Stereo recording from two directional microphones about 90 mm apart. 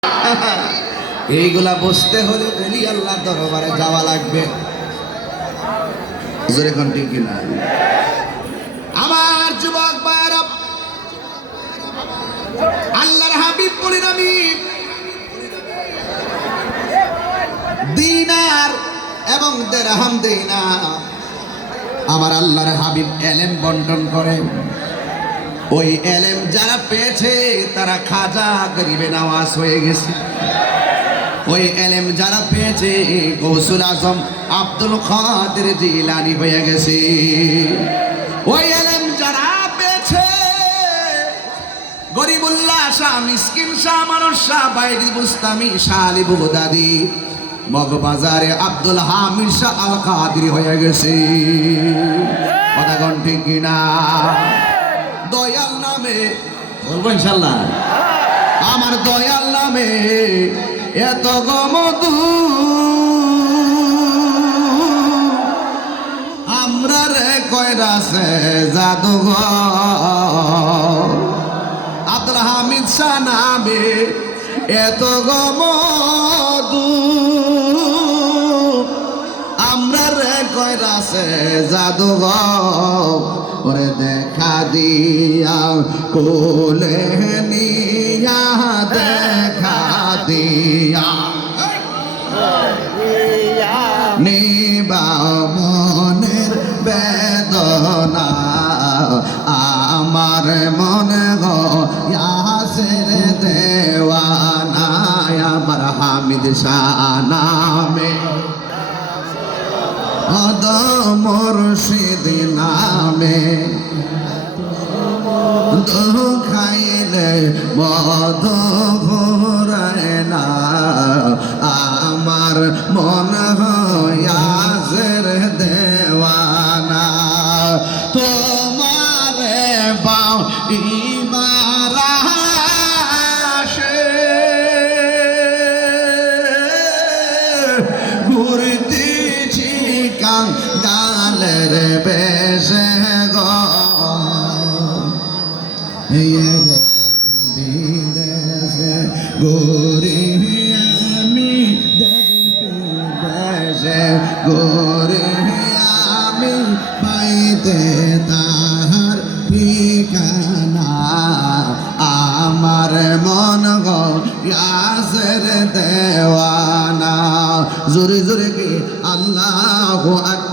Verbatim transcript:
এইগুলা বুঝতে হলে ওলি আল্লাহ দরবারে যাওয়া লাগবে। জোরে কোন ঠিক কিনা? আমার যুবক ভাইরা, আল্লাহর হাবিব বলেন আমি দিনার এবং দিরহাম দেই না, আমার আল্লাহর হাবিব এলেম বন্টন করে। ওই এলেম যারা পেয়েছে তারা খাজা গরিবে নওয়াজ হয়ে গেছে। ওই এলেম যারা পেয়েছে গৌসুল আজম আব্দুল কাদের জিলানী হয়ে গেছে। ওই এলেম যারা পেয়েছে গরিবুল্লাহ শাহ, মিসকিন শাহ, মানুষ শাহ, বাইরি বুস্তামি শাহ, আলী বুগদাদি, মগবাজারে আব্দুল হামিদ শাহ আল কাদরি হয়ে গেছে। কথা কোন ঠিক কিনা? দয়াল নামে বলবো ইনশাল্লাহ, আমার দয়াল নামে এত গমধু, আমরা রে কয়রাছে জাদুঘর। আব্দুল হামিদ শাহ নামে এত গমধু, আমরা রে কয়রাছে জাদুঘর। ওরে দেখা দিয়া কোলে নিয়া, দেখা দিয়া নিবা মনের বেদনা, আমার মনে গয়াসের দেওয়ানা। আমার হামিদ শাহ নামে অদ মুর্শিদ নামে দুখাইলে মদ ভরায় না, আমার মন হয়াসের দেওয়ানা। তোমারে পাও ইমারা ঘুরতেছি কাঙ্গালের বেশে গো, বিদেশে গোরি আমি দেশে গোরি আমি পাইতে তাহার ঠিকানা, আমার মন গয়াসের দেওয়ানা। জোরে জোরে কি আল্লাহু আকবার।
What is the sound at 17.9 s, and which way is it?
A man's voice, 40° left (ahead or behind).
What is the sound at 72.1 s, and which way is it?
Music, 25° left (ahead or behind).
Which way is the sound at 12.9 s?
30° left (ahead or behind).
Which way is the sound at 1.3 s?
50° left (ahead or behind).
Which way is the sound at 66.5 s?
25° left (ahead or behind).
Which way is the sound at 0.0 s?
40° left (ahead or behind).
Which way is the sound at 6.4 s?
45° left (ahead or behind).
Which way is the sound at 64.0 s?
25° left (ahead or behind).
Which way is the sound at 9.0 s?
30° left (ahead or behind).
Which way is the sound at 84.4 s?
45° left (ahead or behind).